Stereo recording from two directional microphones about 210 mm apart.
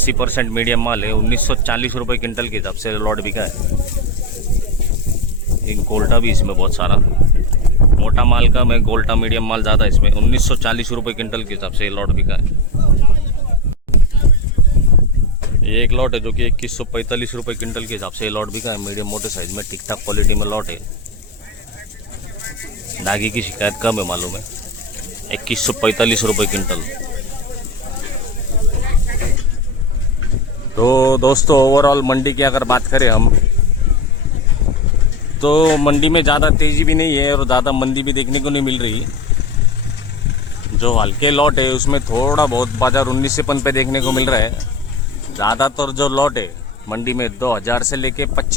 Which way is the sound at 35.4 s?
25° left (ahead or behind).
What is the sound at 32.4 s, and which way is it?
Speech, 15° left (ahead or behind).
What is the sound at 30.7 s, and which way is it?
Speech, 15° left (ahead or behind).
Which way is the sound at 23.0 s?
5° left (ahead or behind).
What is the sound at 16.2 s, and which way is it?
Speech, centre (ahead or behind).